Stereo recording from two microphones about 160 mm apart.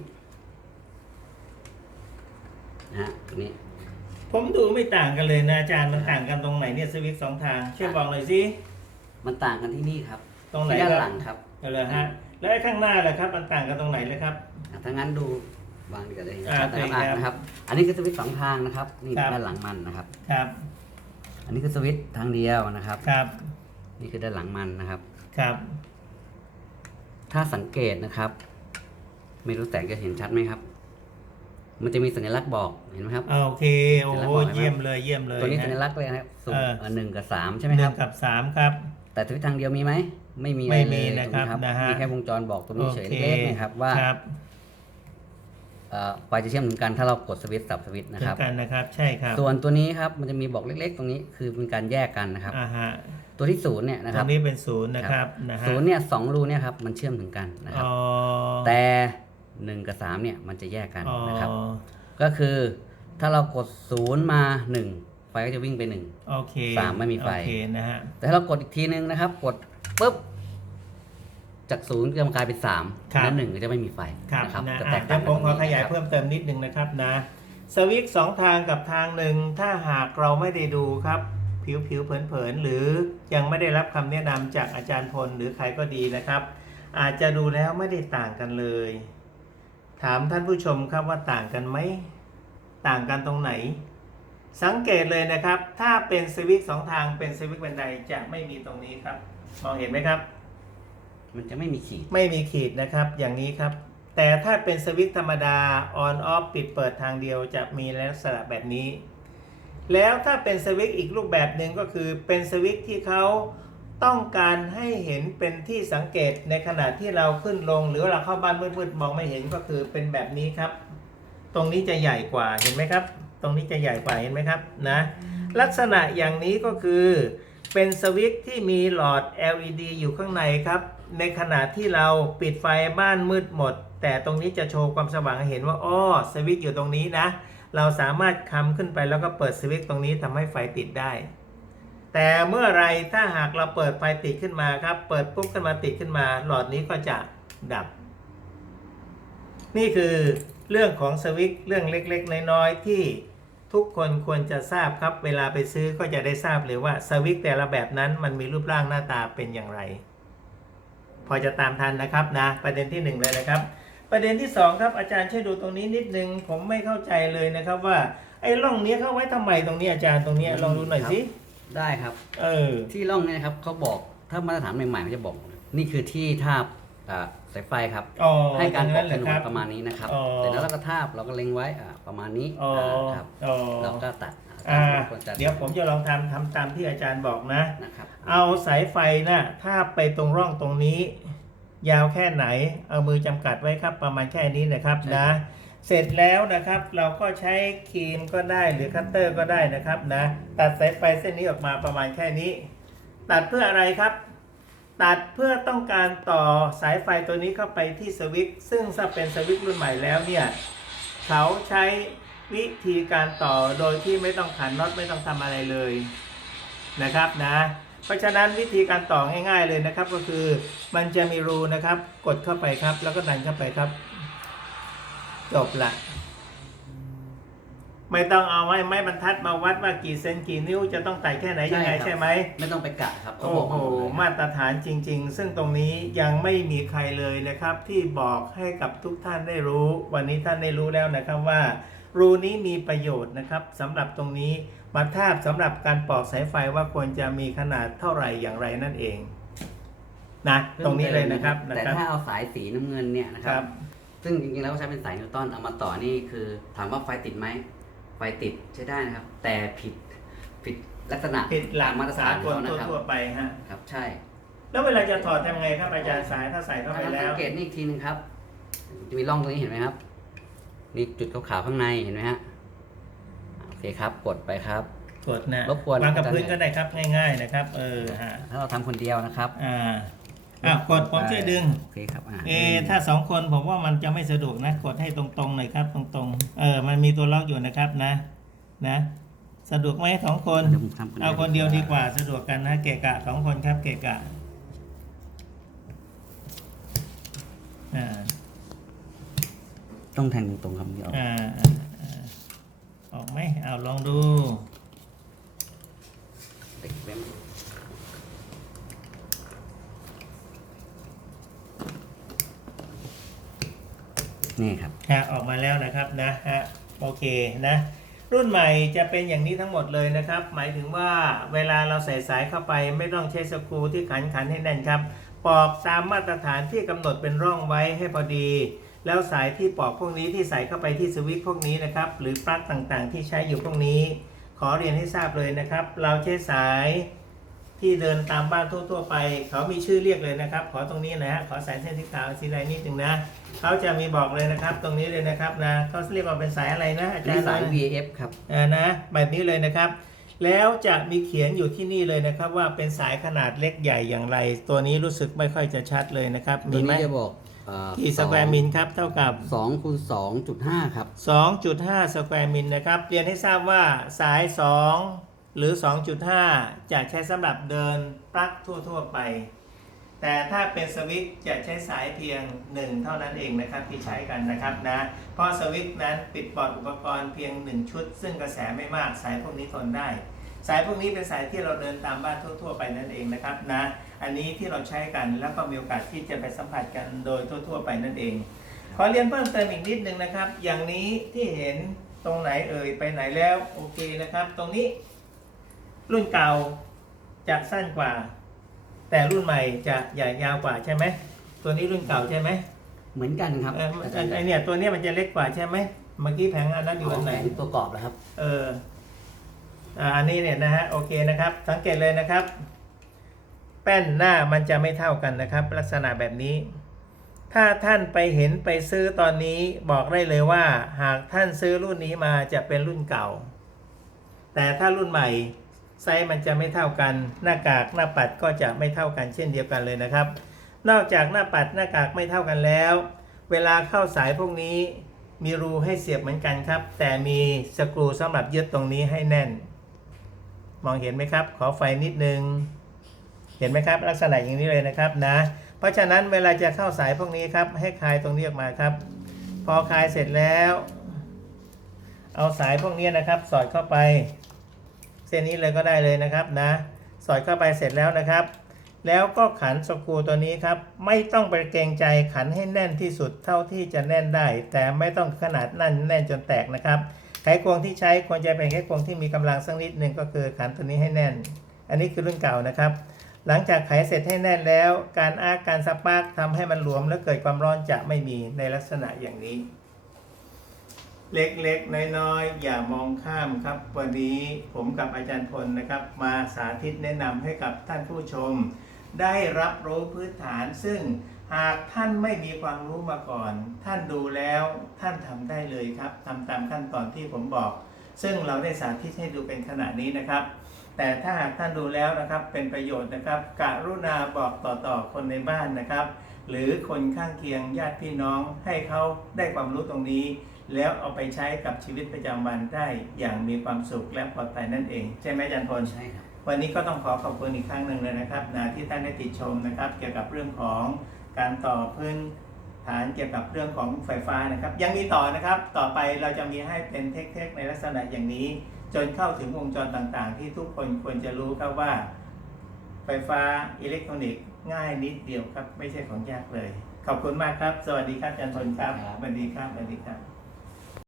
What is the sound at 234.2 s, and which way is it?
Speech, 15° right (ahead or behind).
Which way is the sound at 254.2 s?
Centre (ahead or behind).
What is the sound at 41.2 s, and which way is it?
Speech, 45° right (ahead or behind).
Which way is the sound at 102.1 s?
25° right (ahead or behind).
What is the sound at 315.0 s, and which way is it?
Speech, 60° right (ahead or behind).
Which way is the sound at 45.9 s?
Centre (ahead or behind).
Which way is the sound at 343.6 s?
15° right (ahead or behind).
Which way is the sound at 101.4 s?
15° left (ahead or behind).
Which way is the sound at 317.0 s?
45° right (ahead or behind).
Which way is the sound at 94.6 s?
15° right (ahead or behind).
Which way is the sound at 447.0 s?
20° right (ahead or behind).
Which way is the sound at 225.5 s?
25° right (ahead or behind).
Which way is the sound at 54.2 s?
50° right (ahead or behind).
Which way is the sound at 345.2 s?
10° right (ahead or behind).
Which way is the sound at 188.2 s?
20° right (ahead or behind).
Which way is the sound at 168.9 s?
25° right (ahead or behind).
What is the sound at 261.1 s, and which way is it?
Speech, centre (ahead or behind).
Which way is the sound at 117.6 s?
25° right (ahead or behind).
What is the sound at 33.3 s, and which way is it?
A man's voice, 55° right (ahead or behind).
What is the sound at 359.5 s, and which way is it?
Speech, 25° left (ahead or behind).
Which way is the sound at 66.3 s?
50° right (ahead or behind).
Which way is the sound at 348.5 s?
40° right (ahead or behind).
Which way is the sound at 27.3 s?
5° right (ahead or behind).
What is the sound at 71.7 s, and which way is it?
Speech, 5° left (ahead or behind).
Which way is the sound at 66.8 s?
5° left (ahead or behind).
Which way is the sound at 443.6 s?
20° right (ahead or behind).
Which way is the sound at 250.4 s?
15° right (ahead or behind).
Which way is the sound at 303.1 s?
50° right (ahead or behind).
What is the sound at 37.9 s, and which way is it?
Speech, 45° right (ahead or behind).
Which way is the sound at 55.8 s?
Centre (ahead or behind).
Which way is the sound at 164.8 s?
10° right (ahead or behind).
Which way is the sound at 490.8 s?
10° right (ahead or behind).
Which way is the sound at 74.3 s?
45° right (ahead or behind).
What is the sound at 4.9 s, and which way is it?
Speech, 55° right (ahead or behind).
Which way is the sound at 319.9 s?
25° right (ahead or behind).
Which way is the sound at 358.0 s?
35° right (ahead or behind).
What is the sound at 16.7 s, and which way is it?
Speech, centre (ahead or behind).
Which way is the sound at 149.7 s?
Centre (ahead or behind).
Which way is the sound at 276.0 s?
65° right (ahead or behind).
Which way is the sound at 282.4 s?
60° right (ahead or behind).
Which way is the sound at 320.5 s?
10° right (ahead or behind).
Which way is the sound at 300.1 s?
15° right (ahead or behind).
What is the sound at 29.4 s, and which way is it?
Speech, 5° right (ahead or behind).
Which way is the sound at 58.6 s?
Centre (ahead or behind).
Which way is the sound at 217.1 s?
10° right (ahead or behind).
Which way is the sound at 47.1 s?
5° left (ahead or behind).